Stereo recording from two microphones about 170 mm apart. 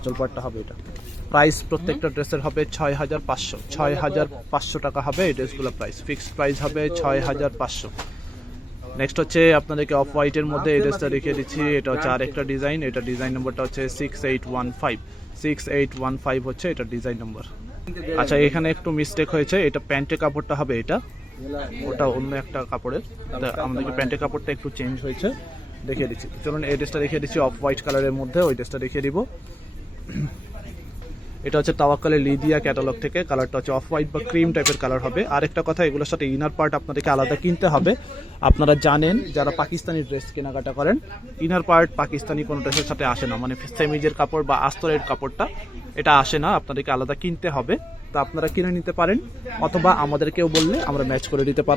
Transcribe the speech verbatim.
জলপাটটা হবে এটা। প্রাইস প্রত্যেকটা ড্রেসের হবে ছয় হাজার পাঁচশো ছয় হাজার পাঁচশো টাকা হবে এই ড্রেসগুলো প্রাইস, ফিক্সড প্রাইস হবে ছয় হাজার পাঁচশো। নেক্সট হচ্ছে আপনাদেরকে অফ হোয়াইটের মধ্যে এই ড্রেসটা রেখে দিচ্ছি, এটা হচ্ছে আর একটা ডিজাইন, এটা ডিজাইন নম্বরটা হচ্ছে six eight one five six eight one five হচ্ছে এটা ডিজাইন নম্বর। আচ্ছা এখানে একটু মিস্টেক হয়েছে, এটা প্যান্টের কাপড়টা হবে এটা, ওটা অন্য একটা কাপড়ের, আমাদেরকে প্যান্টের কাপড়টা একটু চেঞ্জ হয়েছে, দেখিয়ে দিচ্ছি। চলুন এই ড্রেসটা দেখিয়ে দিচ্ছি অফ হোয়াইট কালারের মধ্যে, ওই ড্রেসটা দেখিয়ে দিব। এটা হচ্ছে তাওয়াক্কালের লিদিয়া ক্যাটালগ থেকে, কালারটা হচ্ছে অফ হোয়াইট বা ক্রিম টাইপের কালার হবে। আর একটা কথা, এগুলোর সাথে ইনার পার্ট আপনাদেরকে আলাদা কিনতে হবে। আপনারা জানেন যারা পাকিস্তানি ড্রেস কেনাকাটা করেন, ইনার পার্ট পাকিস্তানি কোনো ড্রেসের সাথে আসে না, মানে সেমিজের কাপড় বা আস্তরের কাপড়টা এটা আসে না, আপনাদেরকে আলাদা কিনতে হবে। তো আপনারা কিনে নিতে পারেন, অথবা আমাদেরকেও বললে আমরা ম্যাচ করে দিতে পারবো।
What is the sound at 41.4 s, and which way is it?
A man's voice, 5° left (ahead or behind).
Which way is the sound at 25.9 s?
20° left (ahead or behind).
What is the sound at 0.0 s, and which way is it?
Speech, 20° left (ahead or behind).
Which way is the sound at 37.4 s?
20° left (ahead or behind).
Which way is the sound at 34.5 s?
5° left (ahead or behind).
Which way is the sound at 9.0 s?
Centre (ahead or behind).